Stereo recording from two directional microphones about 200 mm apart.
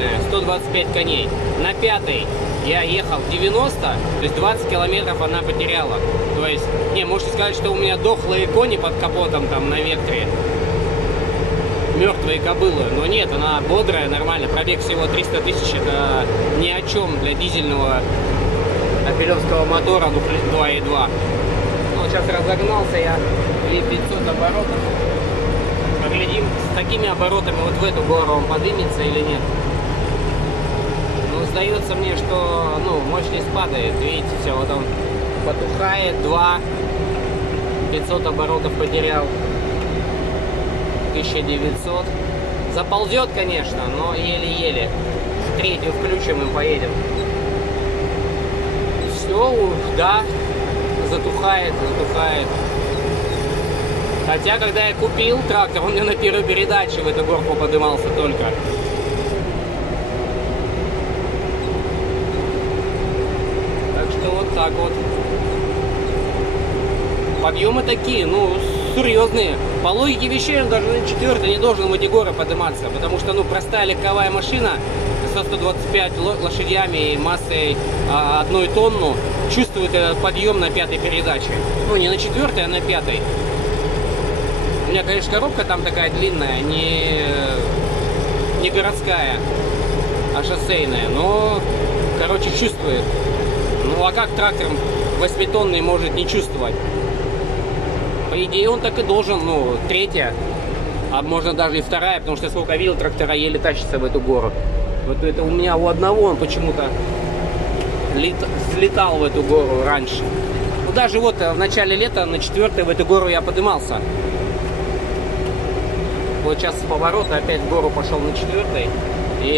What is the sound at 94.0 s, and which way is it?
Speech, 30° right (ahead or behind).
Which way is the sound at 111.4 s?
20° right (ahead or behind).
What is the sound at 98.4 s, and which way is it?
Speech, 25° right (ahead or behind).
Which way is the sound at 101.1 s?
30° right (ahead or behind).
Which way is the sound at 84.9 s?
25° right (ahead or behind).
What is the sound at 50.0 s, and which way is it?
Speech, 25° right (ahead or behind).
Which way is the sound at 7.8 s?
35° right (ahead or behind).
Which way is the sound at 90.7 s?
25° right (ahead or behind).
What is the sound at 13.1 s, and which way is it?
Speech, 30° right (ahead or behind).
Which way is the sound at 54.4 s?
25° right (ahead or behind).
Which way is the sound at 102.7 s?
40° right (ahead or behind).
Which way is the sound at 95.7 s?
30° right (ahead or behind).